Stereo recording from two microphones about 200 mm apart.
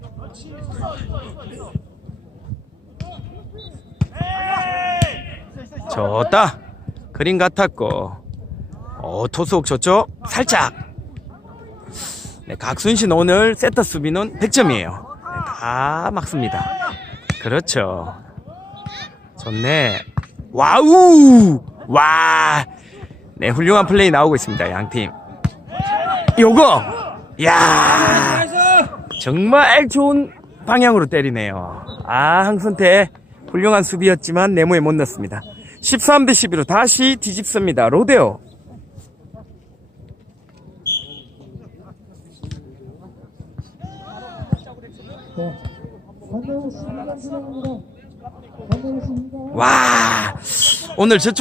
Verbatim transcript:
좋다. 그림 같았고. 오, 토수옥 좋죠? 살짝. 네, 각순신 오늘 세터 수비는 백 점이에요. 네, 다 막습니다. 그렇죠. 좋네. 와우! 와! 네, 훌륭한 플레이 나오고 있습니다, 양팀. 요거! 야 정말 좋은 방향으로 때리네요. 아, 황선태 훌륭한 수비였지만 네모에 못 넣습니다. 십삼 대 십이로 다시 뒤집습니다. 로데오. 와, 오늘 저쪽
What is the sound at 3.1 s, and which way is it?
Basketball bounce, 20° right (ahead or behind).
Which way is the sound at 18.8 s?
55° right (ahead or behind).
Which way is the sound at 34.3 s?
10° right (ahead or behind).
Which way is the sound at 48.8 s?
20° right (ahead or behind).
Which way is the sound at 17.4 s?
5° left (ahead or behind).